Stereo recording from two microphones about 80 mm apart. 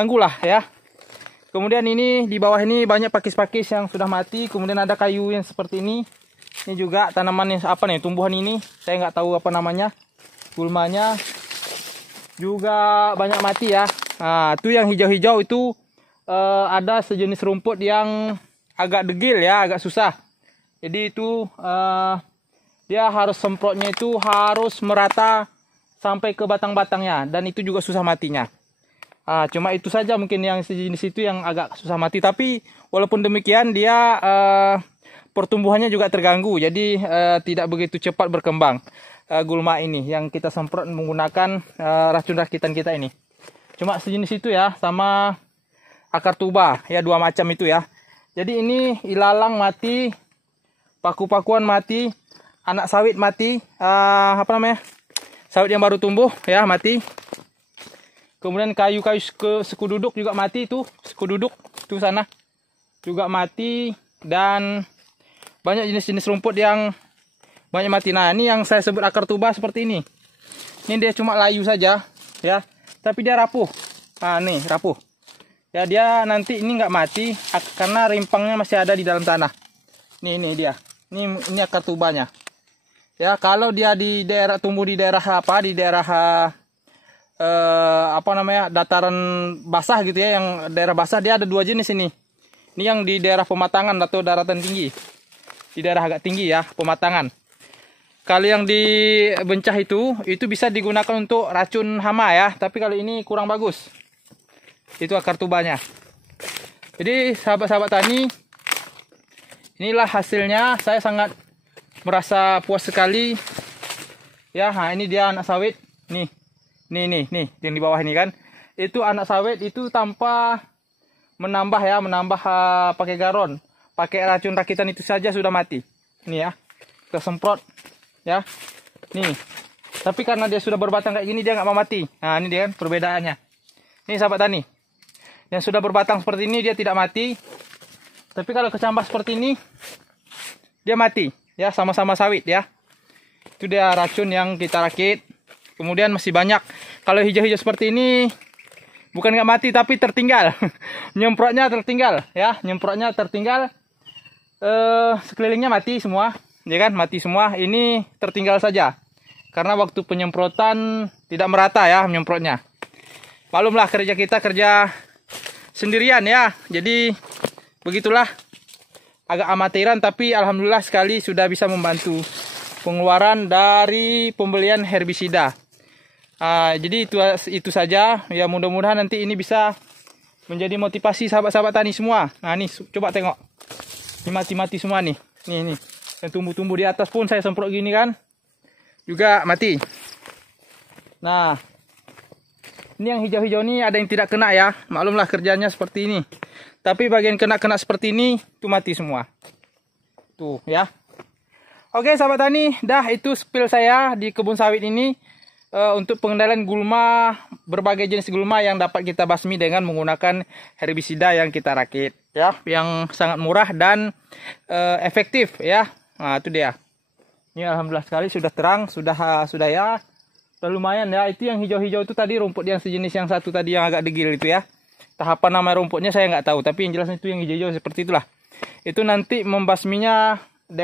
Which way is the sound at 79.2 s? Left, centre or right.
Right.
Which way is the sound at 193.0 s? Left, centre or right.
Left.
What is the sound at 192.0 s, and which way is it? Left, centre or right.
Walk, left.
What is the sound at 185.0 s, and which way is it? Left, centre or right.
Speech, centre.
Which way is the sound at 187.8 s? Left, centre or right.
Right.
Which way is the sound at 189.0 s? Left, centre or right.
Centre.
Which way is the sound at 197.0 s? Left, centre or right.
Left.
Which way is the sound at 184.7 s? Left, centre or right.
Centre.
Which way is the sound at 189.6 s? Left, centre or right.
Centre.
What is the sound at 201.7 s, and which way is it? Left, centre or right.
Speech, left.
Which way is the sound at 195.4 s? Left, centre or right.
Centre.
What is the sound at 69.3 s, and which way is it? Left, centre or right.
Speech, centre.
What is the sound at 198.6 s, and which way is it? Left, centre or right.
Speech, left.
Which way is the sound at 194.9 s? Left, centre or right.
Centre.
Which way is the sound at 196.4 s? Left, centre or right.
Centre.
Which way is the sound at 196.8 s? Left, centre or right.
Centre.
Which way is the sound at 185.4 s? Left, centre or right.
Right.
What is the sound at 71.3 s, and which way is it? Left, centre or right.
Speech, right.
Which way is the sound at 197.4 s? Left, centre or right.
Centre.